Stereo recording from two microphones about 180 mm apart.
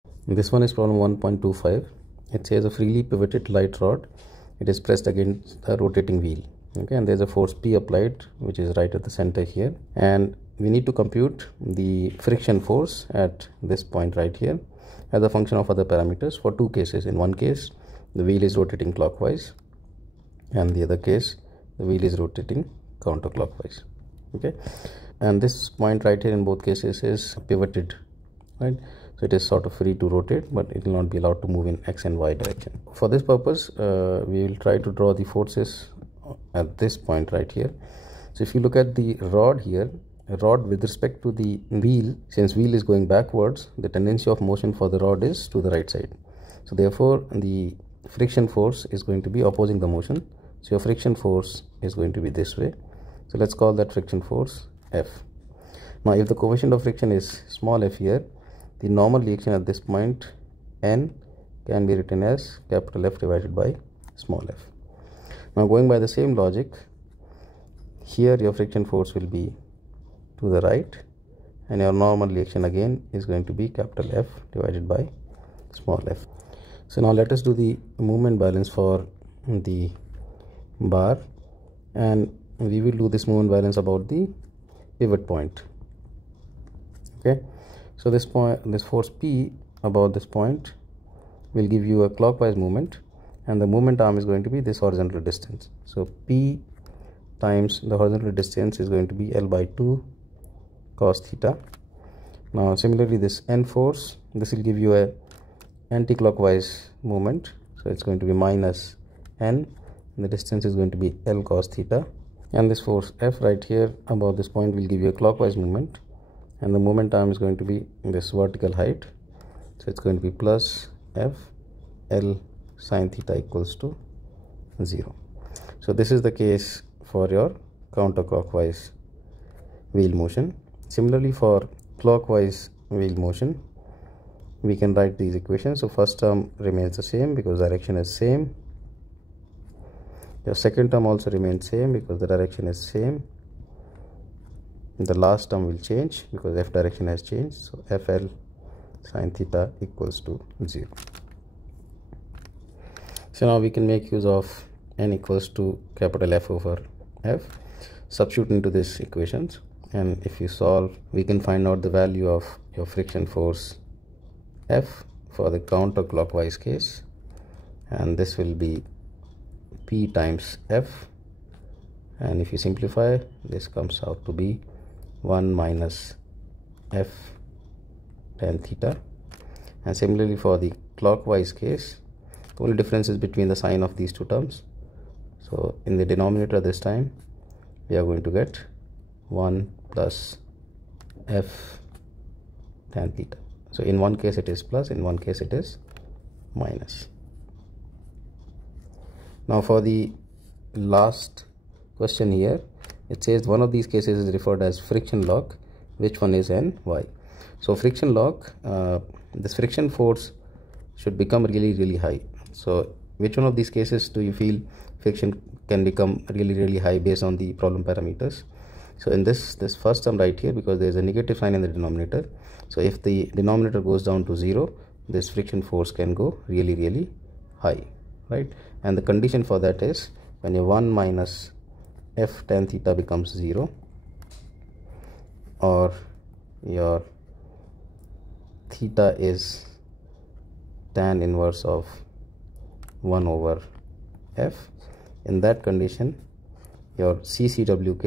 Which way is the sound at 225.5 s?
15° right (ahead or behind).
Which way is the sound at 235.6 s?
20° right (ahead or behind).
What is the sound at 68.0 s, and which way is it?
A man's voice, 20° right (ahead or behind).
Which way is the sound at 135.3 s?
20° right (ahead or behind).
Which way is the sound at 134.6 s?
20° right (ahead or behind).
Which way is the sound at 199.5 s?
15° right (ahead or behind).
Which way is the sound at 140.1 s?
15° right (ahead or behind).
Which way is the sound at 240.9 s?
20° right (ahead or behind).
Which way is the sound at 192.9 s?
15° right (ahead or behind).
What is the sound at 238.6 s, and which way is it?
Speech, 20° right (ahead or behind).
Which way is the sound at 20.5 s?
20° right (ahead or behind).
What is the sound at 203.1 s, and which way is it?
A man's voice, 25° right (ahead or behind).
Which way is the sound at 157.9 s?
20° right (ahead or behind).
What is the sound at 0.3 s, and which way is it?
Speech, 20° right (ahead or behind).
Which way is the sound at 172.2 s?
15° right (ahead or behind).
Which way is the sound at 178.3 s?
15° right (ahead or behind).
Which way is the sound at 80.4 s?
20° right (ahead or behind).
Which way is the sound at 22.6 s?
20° right (ahead or behind).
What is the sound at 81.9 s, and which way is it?
A man's voice, 20° right (ahead or behind).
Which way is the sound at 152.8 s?
20° right (ahead or behind).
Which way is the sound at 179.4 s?
20° right (ahead or behind).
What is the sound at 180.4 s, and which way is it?
Speech, 15° right (ahead or behind).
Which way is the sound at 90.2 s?
20° right (ahead or behind).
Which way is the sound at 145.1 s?
15° right (ahead or behind).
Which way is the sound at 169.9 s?
15° right (ahead or behind).